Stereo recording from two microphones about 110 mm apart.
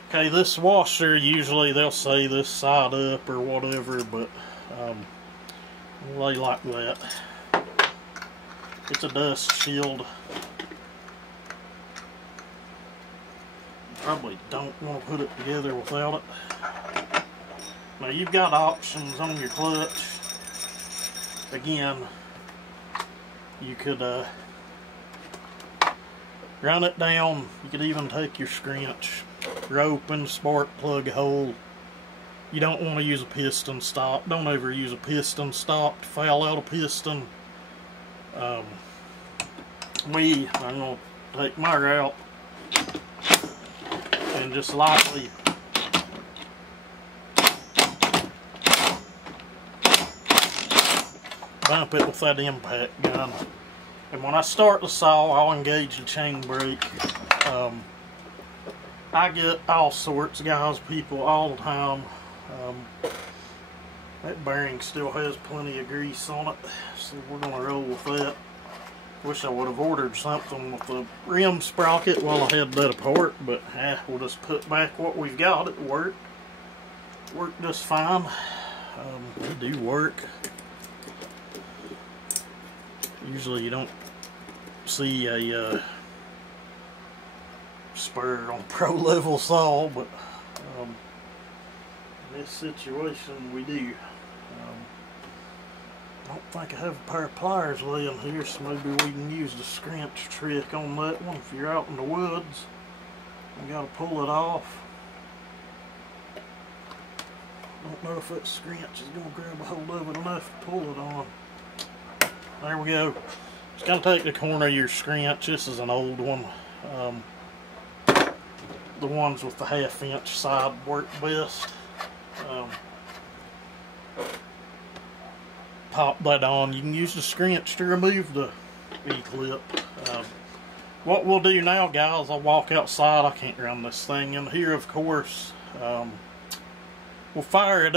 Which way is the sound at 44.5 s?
20° right (ahead or behind).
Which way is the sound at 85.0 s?
55° right (ahead or behind).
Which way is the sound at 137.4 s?
70° right (ahead or behind).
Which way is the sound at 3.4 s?
50° right (ahead or behind).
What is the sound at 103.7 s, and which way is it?
Speech, 25° right (ahead or behind).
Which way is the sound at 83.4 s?
50° right (ahead or behind).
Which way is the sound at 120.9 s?
30° right (ahead or behind).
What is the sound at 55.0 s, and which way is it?
Speech, 30° right (ahead or behind).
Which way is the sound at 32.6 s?
60° right (ahead or behind).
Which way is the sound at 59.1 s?
30° right (ahead or behind).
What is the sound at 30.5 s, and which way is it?
Speech, 75° right (ahead or behind).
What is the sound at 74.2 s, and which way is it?
Speech, 25° right (ahead or behind).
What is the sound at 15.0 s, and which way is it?
Speech, 25° right (ahead or behind).